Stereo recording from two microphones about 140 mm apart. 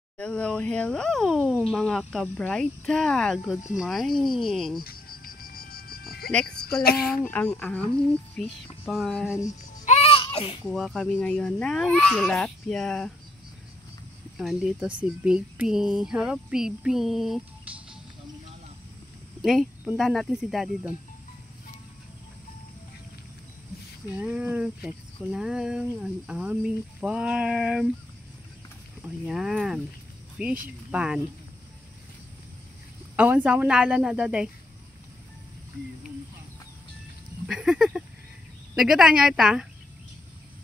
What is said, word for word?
Hello, hello mga kabrayta. Good morning. Next ko lang ang aming fish pond. Kukuha kami ngayon ng tilapia. Andito si Big P. Hello, Big P. Eh, puntahan natin si Daddy doon. Yan, flex ko lang ang aming farm. O yan. Fish pan. Awan sa mo naala na daday. Nagkata niya ita?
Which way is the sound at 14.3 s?
Centre (ahead or behind).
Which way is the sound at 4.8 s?
90° left.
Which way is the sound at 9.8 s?
45° left (ahead or behind).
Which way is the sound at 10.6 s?
Centre (ahead or behind).